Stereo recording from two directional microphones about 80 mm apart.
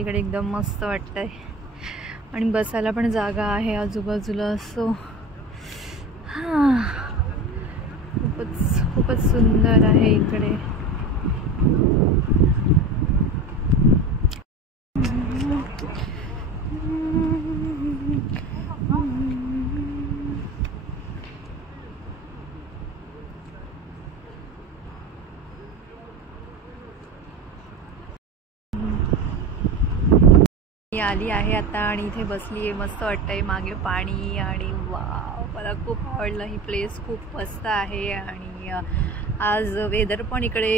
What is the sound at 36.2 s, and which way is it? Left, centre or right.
Speech, centre.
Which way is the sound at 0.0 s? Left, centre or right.
Centre.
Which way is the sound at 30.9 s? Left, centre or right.
Centre.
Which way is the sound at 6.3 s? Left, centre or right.
Centre.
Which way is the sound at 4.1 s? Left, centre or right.
Centre.